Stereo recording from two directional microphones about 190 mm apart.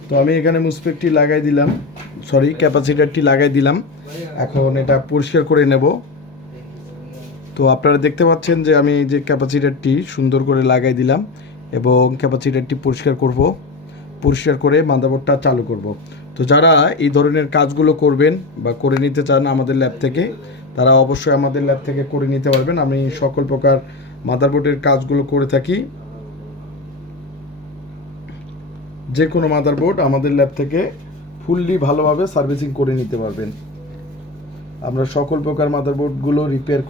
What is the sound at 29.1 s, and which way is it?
A man's voice, 65° left (ahead or behind).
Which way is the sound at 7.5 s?
65° left (ahead or behind).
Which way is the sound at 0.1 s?
60° left (ahead or behind).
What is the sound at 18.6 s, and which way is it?
A man's voice, 70° left (ahead or behind).